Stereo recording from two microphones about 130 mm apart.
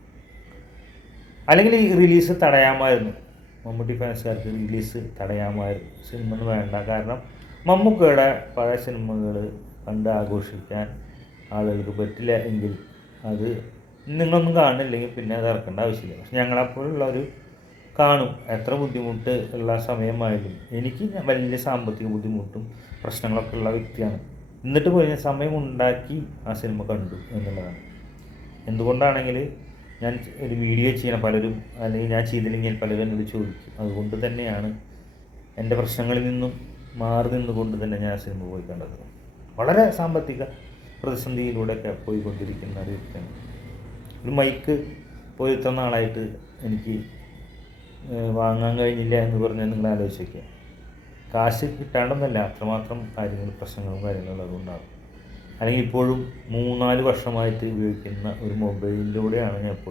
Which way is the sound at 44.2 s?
30° left (ahead or behind).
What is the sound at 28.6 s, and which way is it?
Speech, 35° left (ahead or behind).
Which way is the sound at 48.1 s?
30° left (ahead or behind).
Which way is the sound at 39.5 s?
30° left (ahead or behind).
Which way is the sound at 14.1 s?
30° left (ahead or behind).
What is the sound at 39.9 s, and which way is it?
Speech, 30° left (ahead or behind).